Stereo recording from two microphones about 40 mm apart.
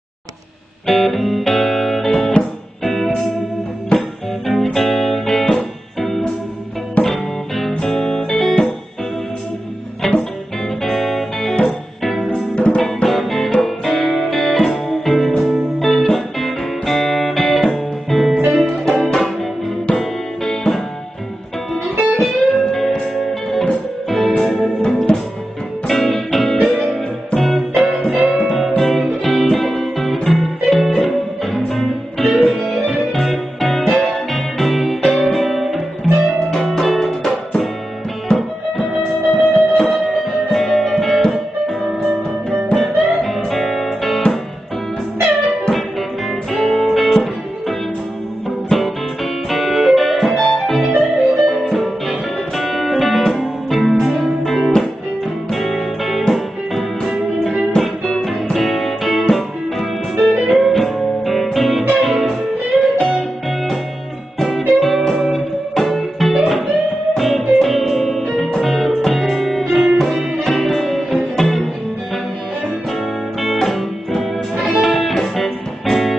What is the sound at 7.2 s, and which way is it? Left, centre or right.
Music, centre.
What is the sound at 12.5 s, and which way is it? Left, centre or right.
Music, left.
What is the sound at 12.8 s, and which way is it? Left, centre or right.
Music, centre.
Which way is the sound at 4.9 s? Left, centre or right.
Centre.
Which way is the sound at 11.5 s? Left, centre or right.
Left.